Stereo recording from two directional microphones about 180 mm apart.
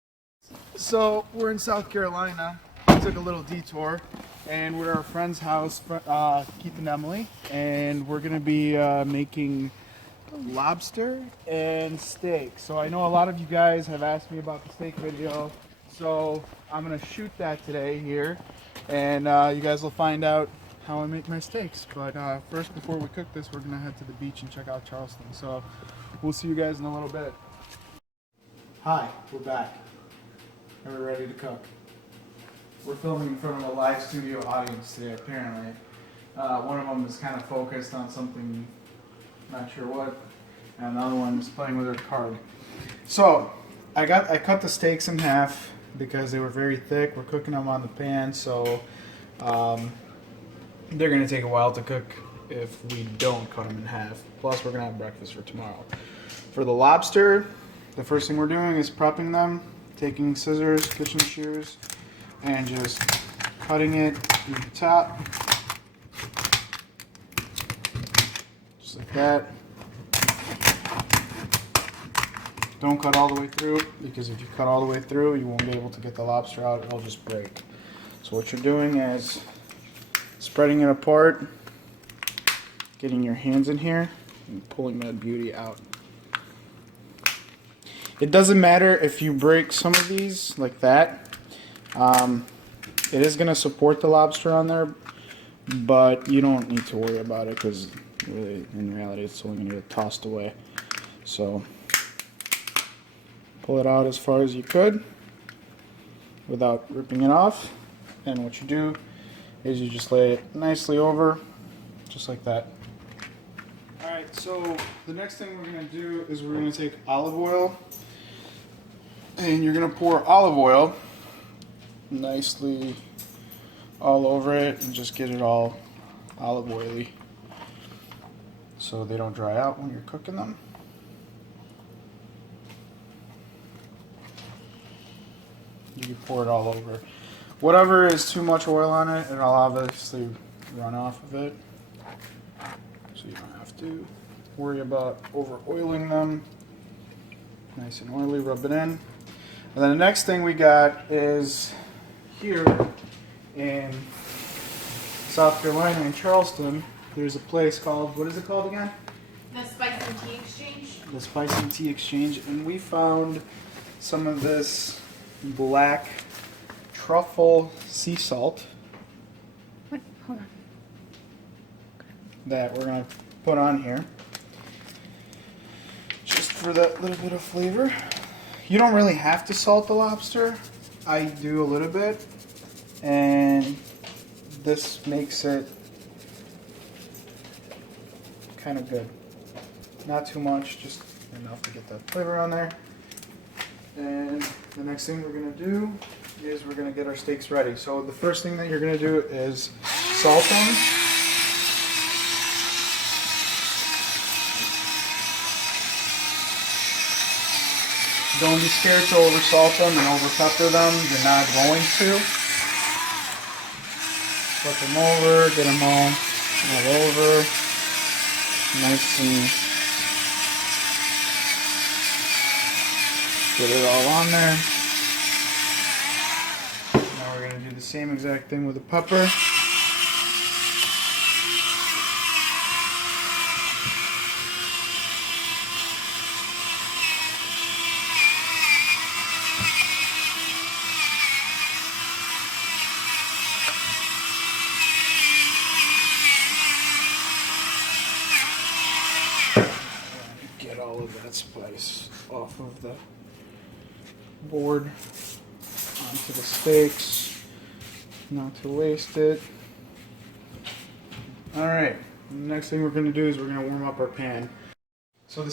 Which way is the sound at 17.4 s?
15° right (ahead or behind).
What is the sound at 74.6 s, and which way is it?
Speech, 30° right (ahead or behind).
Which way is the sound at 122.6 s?
40° right (ahead or behind).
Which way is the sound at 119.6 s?
30° right (ahead or behind).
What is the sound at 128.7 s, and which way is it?
Speech, 40° right (ahead or behind).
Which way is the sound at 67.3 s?
5° right (ahead or behind).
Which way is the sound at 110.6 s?
25° right (ahead or behind).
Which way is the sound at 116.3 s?
45° right (ahead or behind).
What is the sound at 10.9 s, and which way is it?
Speech, 35° right (ahead or behind).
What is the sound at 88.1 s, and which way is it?
Speech, 30° right (ahead or behind).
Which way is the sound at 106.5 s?
35° right (ahead or behind).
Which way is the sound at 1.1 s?
25° right (ahead or behind).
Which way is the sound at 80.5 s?
20° right (ahead or behind).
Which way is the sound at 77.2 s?
10° right (ahead or behind).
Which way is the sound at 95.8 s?
40° right (ahead or behind).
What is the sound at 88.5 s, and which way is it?
Speech, 30° right (ahead or behind).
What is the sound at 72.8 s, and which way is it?
Speech, 30° right (ahead or behind).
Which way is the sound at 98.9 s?
35° right (ahead or behind).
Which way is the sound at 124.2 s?
35° right (ahead or behind).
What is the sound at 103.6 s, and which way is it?
Speech, 40° right (ahead or behind).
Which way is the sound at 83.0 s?
20° right (ahead or behind).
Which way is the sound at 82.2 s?
15° right (ahead or behind).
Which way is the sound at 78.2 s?
30° right (ahead or behind).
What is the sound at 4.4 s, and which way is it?
Speech, 10° right (ahead or behind).